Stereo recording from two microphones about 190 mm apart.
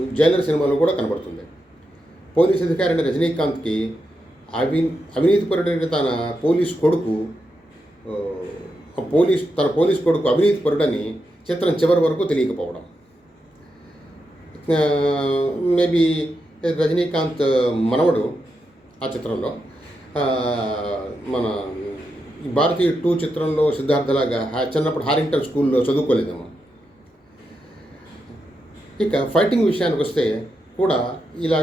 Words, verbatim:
Jailer సినిమాలో కూడా కనబడుతుంది. పోలీస్ అధికారి అయిన రజనీకాంత్కి అవి అవినీతిపరుడైన తన పోలీస్ కొడుకు పోలీస్ తన పోలీస్ కొడుకు అవినీతిపరుడని చిత్రం చివరి వరకు తెలియకపోవడం. మేబీ రజనీకాంత్ మనవడు ఆ చిత్రంలో మన భారతీయ టూ చిత్రంలో సిద్ధార్థలాగా చిన్నప్పుడు హారింగ్టన్ స్కూల్లో చదువుకోలేదేమో. ఇక ఫైటింగ్ విషయానికి వస్తే కూడా ఇలా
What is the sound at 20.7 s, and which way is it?
A man's voice, 5° left (ahead or behind).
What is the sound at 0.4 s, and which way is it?
A man's voice, 5° left (ahead or behind).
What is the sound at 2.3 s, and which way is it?
A man's voice, 5° left (ahead or behind).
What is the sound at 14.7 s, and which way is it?
Speech, 5° left (ahead or behind).